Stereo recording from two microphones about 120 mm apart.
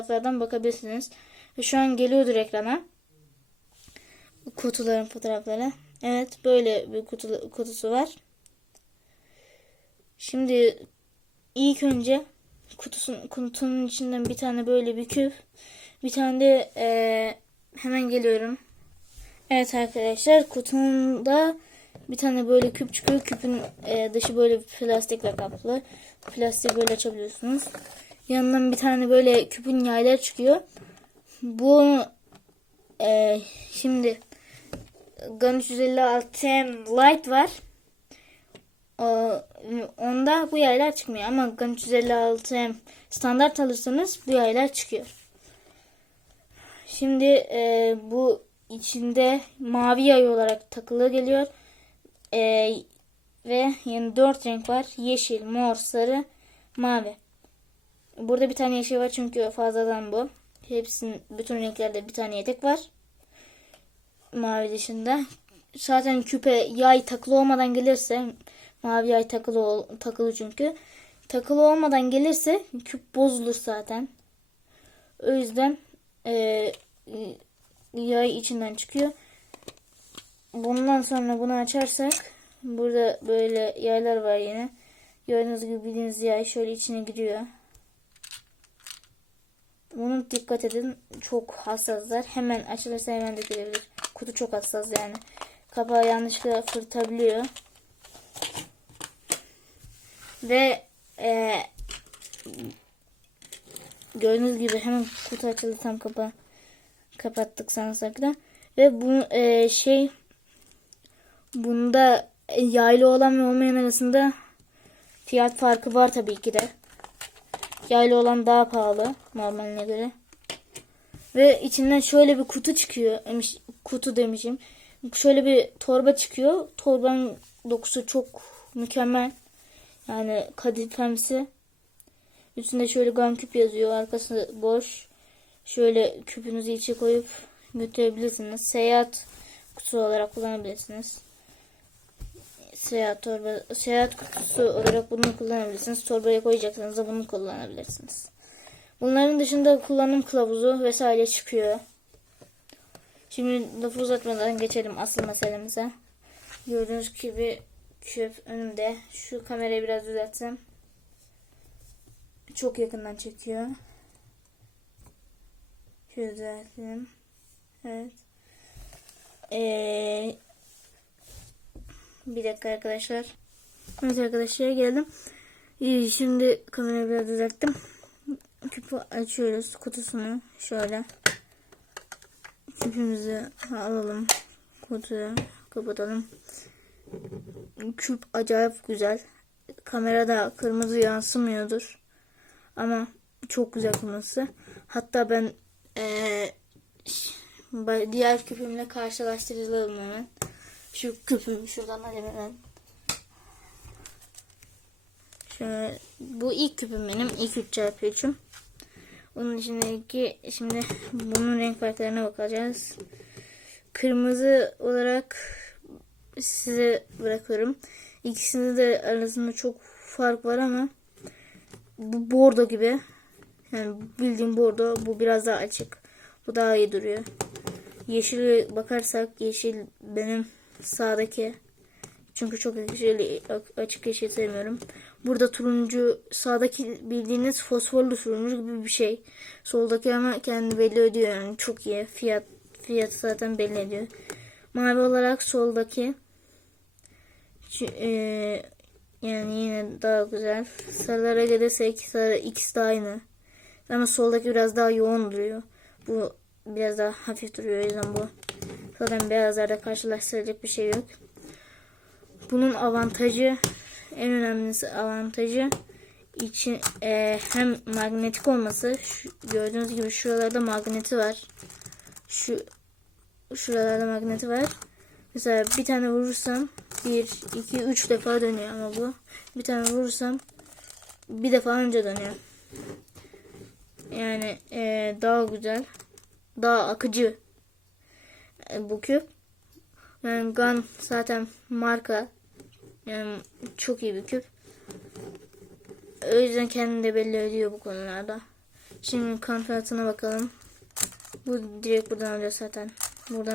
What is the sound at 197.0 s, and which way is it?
Speech, 15° left (ahead or behind).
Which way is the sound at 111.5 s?
15° left (ahead or behind).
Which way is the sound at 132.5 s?
15° left (ahead or behind).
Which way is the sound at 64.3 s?
15° left (ahead or behind).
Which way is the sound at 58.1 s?
10° left (ahead or behind).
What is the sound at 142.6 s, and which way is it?
Speech, 10° left (ahead or behind).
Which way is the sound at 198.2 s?
Centre (ahead or behind).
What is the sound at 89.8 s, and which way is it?
Speech, 20° left (ahead or behind).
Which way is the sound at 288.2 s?
15° left (ahead or behind).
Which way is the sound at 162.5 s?
20° left (ahead or behind).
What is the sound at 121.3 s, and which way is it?
Speech, 15° left (ahead or behind).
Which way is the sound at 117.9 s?
5° left (ahead or behind).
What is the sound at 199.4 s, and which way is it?
Speech, 40° left (ahead or behind).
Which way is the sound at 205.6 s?
20° left (ahead or behind).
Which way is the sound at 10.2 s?
5° left (ahead or behind).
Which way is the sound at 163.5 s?
25° left (ahead or behind).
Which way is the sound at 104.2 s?
15° left (ahead or behind).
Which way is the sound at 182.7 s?
20° left (ahead or behind).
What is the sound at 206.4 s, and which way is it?
Speech, 35° left (ahead or behind).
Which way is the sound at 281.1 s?
10° left (ahead or behind).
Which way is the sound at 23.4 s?
15° left (ahead or behind).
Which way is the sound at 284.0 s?
15° left (ahead or behind).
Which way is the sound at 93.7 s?
5° left (ahead or behind).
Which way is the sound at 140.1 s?
15° left (ahead or behind).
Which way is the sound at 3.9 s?
10° left (ahead or behind).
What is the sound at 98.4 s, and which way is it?
Shuffling cards, 70° left (ahead or behind).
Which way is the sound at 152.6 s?
5° left (ahead or behind).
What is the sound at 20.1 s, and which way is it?
Speech, 10° left (ahead or behind).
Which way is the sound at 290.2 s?
15° left (ahead or behind).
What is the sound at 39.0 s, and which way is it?
A woman's voice, 10° left (ahead or behind).